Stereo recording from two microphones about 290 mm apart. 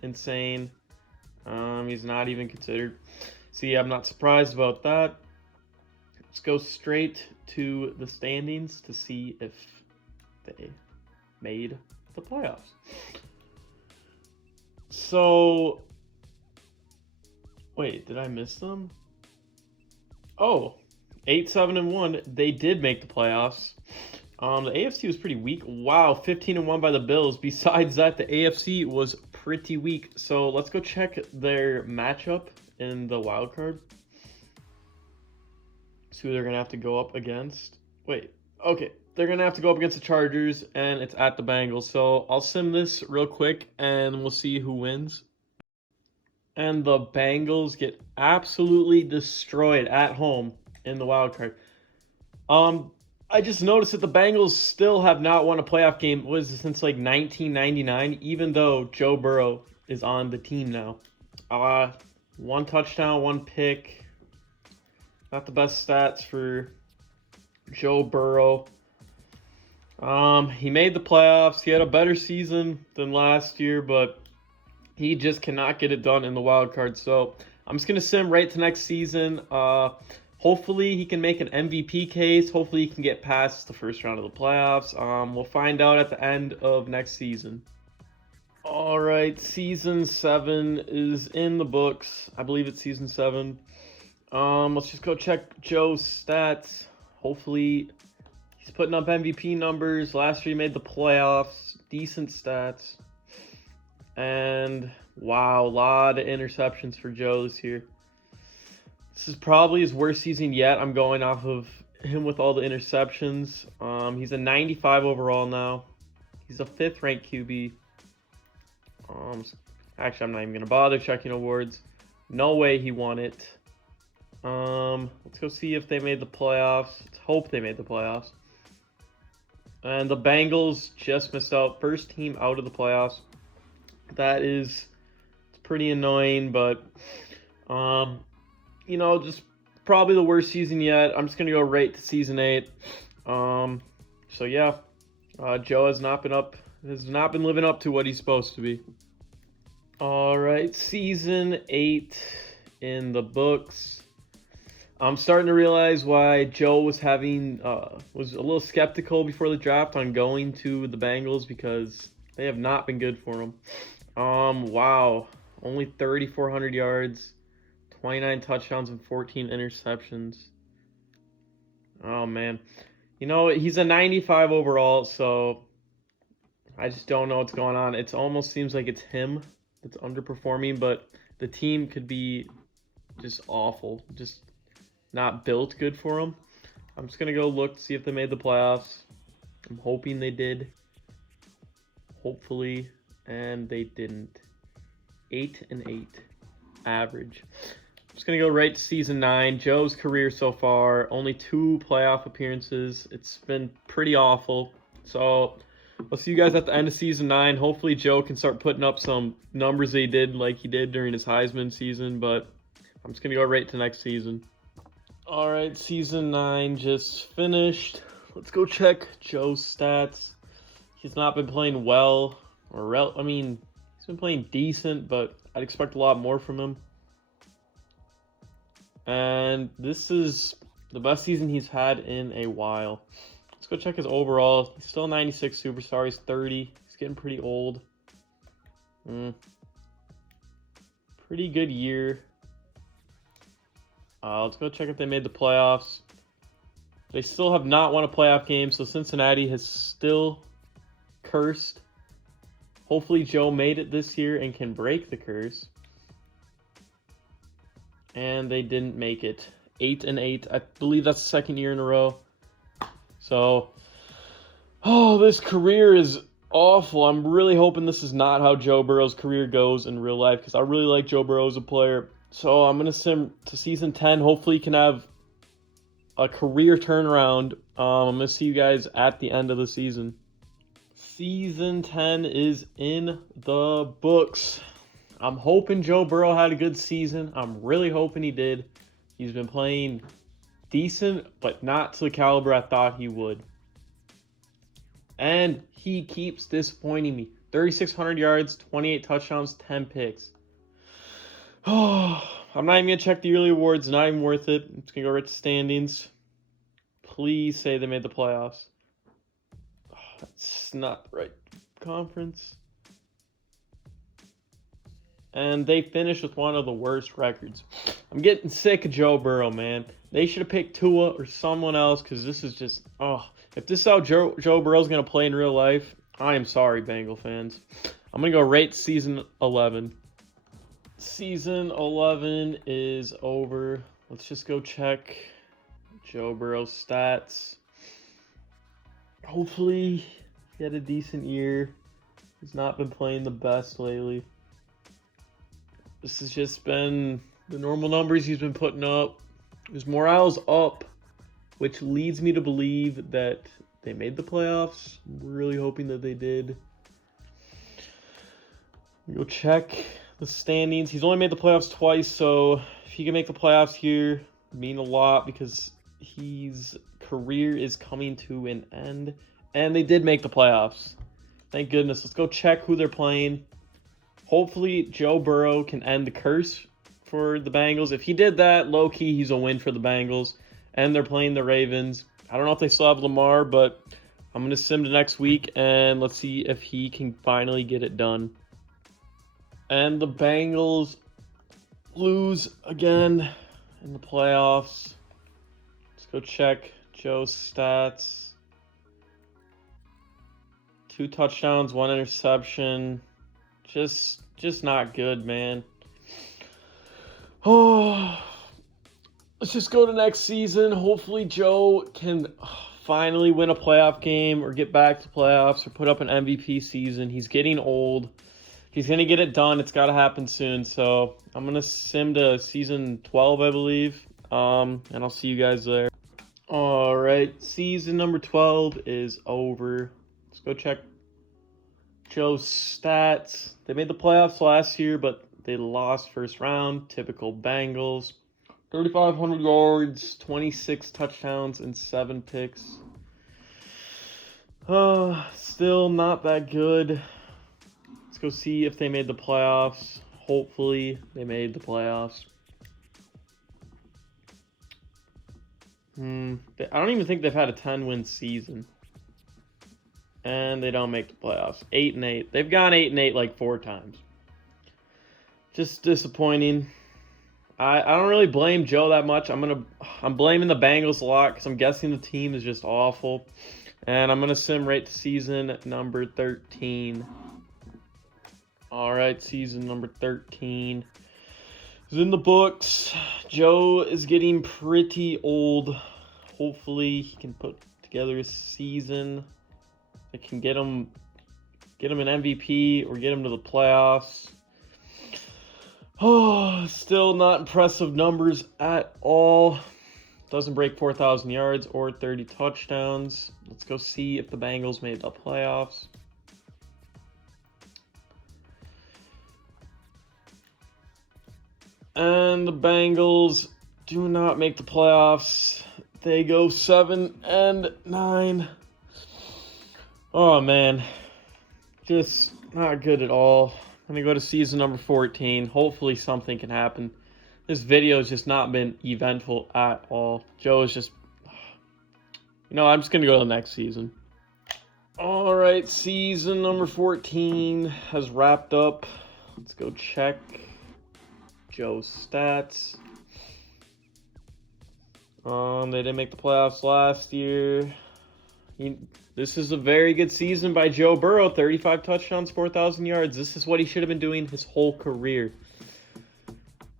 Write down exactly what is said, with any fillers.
insane. Um, he's not even considered. So yeah, I'm not surprised about that. Let's go straight to the standings to see if they made the playoffs. So, wait, did I miss them? Oh, eight, seven, and one. They did make the playoffs. Um, the A F C was pretty weak. Wow, fifteen and one by the Bills. Besides that, the A F C was pretty weak. So let's go check their matchup in the wild card. See who they're going to have to go up against. Wait, okay. They're going to have to go up against the Chargers, and it's at the Bengals. So I'll sim this real quick, and we'll see who wins. And the Bengals get absolutely destroyed at home in the wild card. Um, I just noticed that the Bengals still have not won a playoff game was since like nineteen ninety-nine, even though Joe Burrow is on the team now. Uh, one touchdown, one pick. Not the best stats for Joe Burrow. Um, he made the playoffs. He had a better season than last year, but he just cannot get it done in the wild card. So I'm just going to sim right to next season. Uh, hopefully he can make an M V P case. Hopefully he can get past the first round of the playoffs. Um, we'll find out at the end of next season. All right, season seven is in the books. I believe it's season seven. Um, let's just go check Joe's stats. Hopefully he's putting up M V P numbers. Last year he made the playoffs. Decent stats. And wow, a lot of interceptions for Joe this year. This is probably his worst season yet. I'm going off of him with all the interceptions. Um, he's a ninety-five overall now. He's a fifth ranked Q B. Um, actually, I'm not even going to bother checking awards. No way he won it. Um, let's go see if they made the playoffs. Let's hope they made the playoffs. And the Bengals just missed out. First team out of the playoffs. That is it's pretty annoying, but, um, you know, just probably the worst season yet. I'm just going to go right to season eight. Um, so, yeah, uh, Joe has not been up, has not been living up to what he's supposed to be. All right, season eight in the books. I'm starting to realize why Joe was having uh, was a little skeptical before the draft on going to the Bengals because they have not been good for him. Um, wow, only thirty-four hundred yards, twenty-nine touchdowns, and fourteen interceptions. Oh man, you know he's a ninety-five overall, so I just don't know what's going on. It almost seems like it's him that's underperforming, but the team could be just awful, just not built good for him. I'm just gonna go look to see if they made the playoffs. I'm hoping they did. Hopefully, and they didn't. Eight and eight, average. I'm just gonna go right to season nine. Joe's career so far, only two playoff appearances. It's been pretty awful. So I'll see you guys at the end of season nine. Hopefully Joe can start putting up some numbers they did like he did during his Heisman season, but I'm just gonna go right to next season. All right, season nine just finished. Let's go check Joe's stats. He's not been playing well, or rel- I mean, he's been playing decent, but I'd expect a lot more from him. And this is the best season he's had in a while. Let's go check his overall. He's still ninety-six superstar. He's thirty. He's getting pretty old. Mm. Pretty good year. Uh, let's go check if they made the playoffs. They still have not won a playoff game, so Cincinnati has still cursed. Hopefully Joe made it this year and can break the curse. And they didn't make it. Eight and eight. I believe that's the second year in a row. So, oh, this career is awful. I'm really hoping this is not how Joe Burrow's career goes in real life, because I really like Joe Burrow as a player. So I'm going to sim to season ten. Hopefully he can have a career turnaround. Um, I'm going to see you guys at the end of the season. Season ten is in the books. I'm hoping Joe Burrow had a good season. I'm really hoping he did. He's been playing decent, but not to the caliber I thought he would. And he keeps disappointing me. thirty-six hundred yards, twenty-eight touchdowns, ten picks. Oh, I'm not even going to check the yearly awards. Not even worth it. I'm just going to go right to standings. Please say they made the playoffs. Oh, it's not the right conference. And they finished with one of the worst records. I'm getting sick of Joe Burrow, man. They should have picked Tua or someone else because this is just, oh. If this is how Joe, Joe Burrow's going to play in real life, I am sorry, Bengal fans. I'm going to go right season eleven. Season eleven is over. Let's just go check Joe Burrow's stats. Hopefully he had a decent year. He's not been playing the best lately. This has just been the normal numbers he's been putting up. His morale's up, which leads me to believe that they made the playoffs. I'm really hoping that they did. Go check the standings. He's only made the playoffs twice, so if he can make the playoffs here, it would mean a lot because his career is coming to an end. And they did make the playoffs. Thank goodness. Let's go check who they're playing. Hopefully, Joe Burrow can end the curse for the Bengals. If he did that, low-key, he's a win for the Bengals. And they're playing the Ravens. I don't know if they still have Lamar, but I'm going to sim to next week, and let's see if he can finally get it done. And the Bengals lose again in the playoffs. Let's go check Joe's stats. Two touchdowns, one interception. Just, just not good, man. Oh, let's just go to next season. Hopefully Joe can finally win a playoff game or get back to playoffs or put up an M V P season. He's getting old. He's going to get it done. It's got to happen soon. So I'm going to sim to season twelve, I believe. Um, and I'll see you guys there. All right. Season number twelve is over. Let's go check Joe's stats. They made the playoffs last year, but they lost first round. Typical Bengals. thirty-five hundred yards, twenty-six touchdowns, and seven picks. Uh, still not that good. Let's go see if they made the playoffs. Hopefully, they made the playoffs. Hmm. I don't even think they've had a ten-win season. And they don't make the playoffs. Eight and eight. They've gone eight and eight like four times. Just disappointing. I, I don't really blame Joe that much. I'm gonna I'm blaming the Bengals a lot because I'm guessing the team is just awful. And I'm gonna sim right to season number thirteen. All right, season number thirteen is in the books. Joe is getting pretty old. Hopefully he can put together a season that can get him get him an M V P or get him to the playoffs. Oh, still not impressive numbers at all. Doesn't break four thousand yards or thirty touchdowns. Let's go see if the Bengals made the playoffs. And the Bengals do not make the playoffs. They go seven and nine. Oh, man. Just not good at all. I'm going to go to season number fourteen. Hopefully something can happen. This video has just not been eventful at all. Joe is just... You know, I'm just going to go to the next season. All right, season number fourteen has wrapped up. Let's go check Joe's stats. Um, they didn't make the playoffs last year. He, this is a very good season by Joe Burrow. thirty-five touchdowns, four thousand yards. This is what he should have been doing his whole career.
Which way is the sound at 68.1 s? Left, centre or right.
Right.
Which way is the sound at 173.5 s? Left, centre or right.
Centre.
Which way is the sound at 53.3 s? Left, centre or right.
Centre.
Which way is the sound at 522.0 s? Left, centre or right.
Centre.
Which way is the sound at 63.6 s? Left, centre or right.
Right.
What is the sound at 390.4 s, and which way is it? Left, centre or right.
Speech, centre.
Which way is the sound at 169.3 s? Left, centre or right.
Centre.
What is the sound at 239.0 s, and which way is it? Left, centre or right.
Speech, right.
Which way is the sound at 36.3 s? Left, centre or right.
Right.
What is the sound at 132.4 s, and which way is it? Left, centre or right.
Speech, right.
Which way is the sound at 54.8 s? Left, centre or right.
Right.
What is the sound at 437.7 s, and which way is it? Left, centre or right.
Speech, right.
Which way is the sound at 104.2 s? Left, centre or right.
Right.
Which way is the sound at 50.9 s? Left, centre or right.
Right.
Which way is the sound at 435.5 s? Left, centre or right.
Right.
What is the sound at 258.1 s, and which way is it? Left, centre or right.
Speech, centre.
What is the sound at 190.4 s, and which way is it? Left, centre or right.
Speech, right.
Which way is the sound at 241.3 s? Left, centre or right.
Centre.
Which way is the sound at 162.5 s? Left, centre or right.
Right.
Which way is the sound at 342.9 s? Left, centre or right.
Centre.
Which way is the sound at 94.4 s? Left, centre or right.
Right.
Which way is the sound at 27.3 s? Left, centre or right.
Centre.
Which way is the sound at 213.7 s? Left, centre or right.
Right.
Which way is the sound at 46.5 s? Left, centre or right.
Right.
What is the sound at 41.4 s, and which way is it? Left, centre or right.
Speech, centre.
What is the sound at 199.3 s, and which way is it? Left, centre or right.
Speech, right.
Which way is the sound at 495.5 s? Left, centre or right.
Centre.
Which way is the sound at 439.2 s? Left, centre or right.
Right.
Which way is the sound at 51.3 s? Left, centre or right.
Centre.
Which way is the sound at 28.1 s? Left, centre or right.
Right.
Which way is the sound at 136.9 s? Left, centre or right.
Centre.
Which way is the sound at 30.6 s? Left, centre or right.
Centre.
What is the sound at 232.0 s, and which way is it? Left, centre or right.
Speech, centre.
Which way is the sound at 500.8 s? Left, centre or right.
Right.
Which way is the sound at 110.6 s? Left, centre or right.
Right.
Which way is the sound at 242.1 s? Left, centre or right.
Centre.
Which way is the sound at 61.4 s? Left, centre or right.
Right.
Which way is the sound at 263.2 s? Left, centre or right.
Right.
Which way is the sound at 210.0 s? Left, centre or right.
Centre.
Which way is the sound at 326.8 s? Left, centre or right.
Right.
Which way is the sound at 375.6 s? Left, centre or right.
Right.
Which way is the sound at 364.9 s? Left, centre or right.
Right.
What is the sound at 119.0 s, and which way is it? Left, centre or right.
Music, centre.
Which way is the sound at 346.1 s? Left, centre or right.
Centre.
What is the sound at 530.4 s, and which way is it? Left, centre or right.
Music, centre.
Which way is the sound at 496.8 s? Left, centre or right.
Centre.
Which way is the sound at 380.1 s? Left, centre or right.
Right.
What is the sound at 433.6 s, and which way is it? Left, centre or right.
Speech, right.